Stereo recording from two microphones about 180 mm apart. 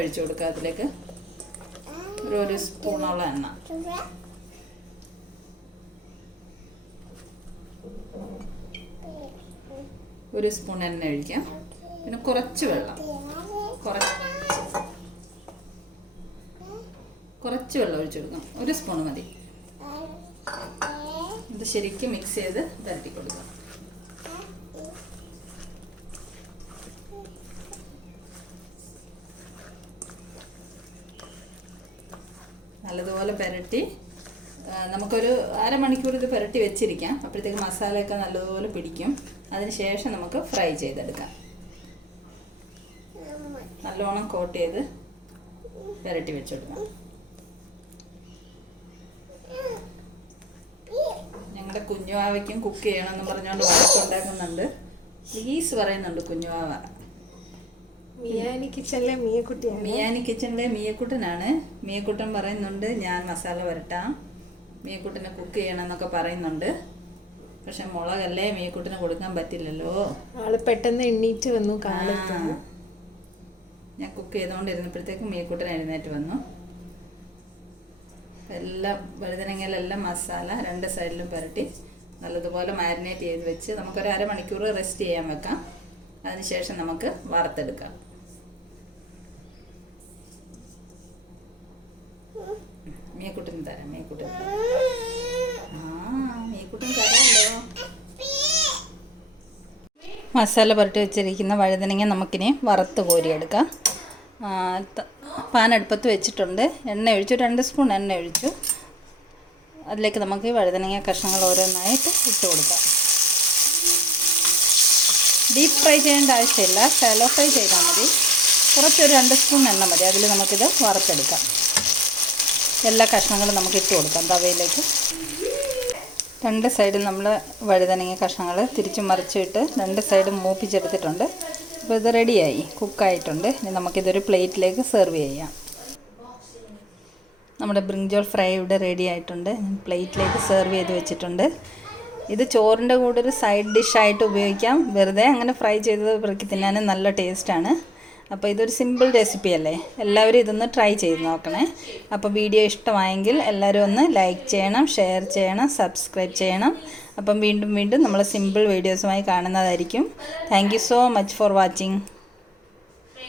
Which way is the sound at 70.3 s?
35° left (ahead or behind).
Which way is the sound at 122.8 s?
5° left (ahead or behind).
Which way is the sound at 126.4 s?
Centre (ahead or behind).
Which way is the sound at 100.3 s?
5° left (ahead or behind).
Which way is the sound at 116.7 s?
5° left (ahead or behind).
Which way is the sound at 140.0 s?
Centre (ahead or behind).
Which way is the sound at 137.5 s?
5° left (ahead or behind).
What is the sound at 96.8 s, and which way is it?
Crying, 25° right (ahead or behind).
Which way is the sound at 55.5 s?
45° right (ahead or behind).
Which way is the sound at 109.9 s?
Centre (ahead or behind).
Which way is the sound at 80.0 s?
40° right (ahead or behind).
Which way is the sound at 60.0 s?
40° right (ahead or behind).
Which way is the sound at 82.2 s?
50° right (ahead or behind).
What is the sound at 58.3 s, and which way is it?
A woman's voice, 35° left (ahead or behind).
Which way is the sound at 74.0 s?
40° right (ahead or behind).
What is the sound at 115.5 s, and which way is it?
A woman's voice, 5° left (ahead or behind).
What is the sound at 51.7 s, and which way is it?
A woman's voice, 45° right (ahead or behind).